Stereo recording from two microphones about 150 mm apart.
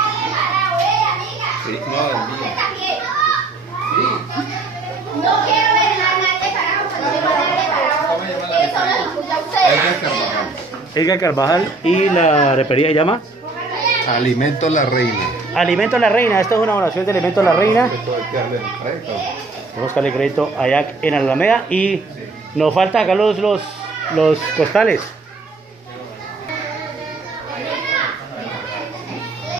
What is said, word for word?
Sí, no, el mío. Sí. No quiero ver nada de carajo, no quiero ver de carajo. Eso no lo escucha usted. Edgar Carvajal. Edgar Carvajal. ¿Y la repería se llama? Alimento La Reina. Alimento La Reina. Esta es una donación de Alimento La Reina. Tenemos que darle crédito allá en Alameda. Y nos faltan acá los, los, los costales.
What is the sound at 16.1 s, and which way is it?
Speech, 15° left (ahead or behind).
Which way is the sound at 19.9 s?
5° left (ahead or behind).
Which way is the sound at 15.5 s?
Centre (ahead or behind).